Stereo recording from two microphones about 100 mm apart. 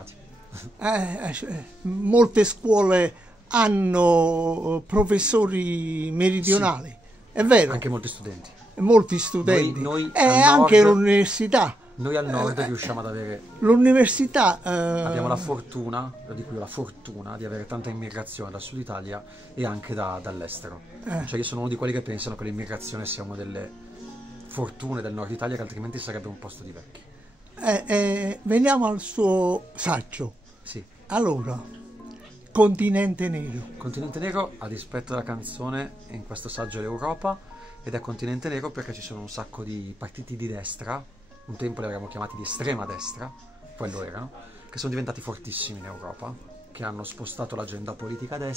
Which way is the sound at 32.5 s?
15° right (ahead or behind).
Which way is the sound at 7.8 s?
25° right (ahead or behind).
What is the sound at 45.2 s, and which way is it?
Speech, 20° right (ahead or behind).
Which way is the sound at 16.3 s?
15° right (ahead or behind).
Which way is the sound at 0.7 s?
10° right (ahead or behind).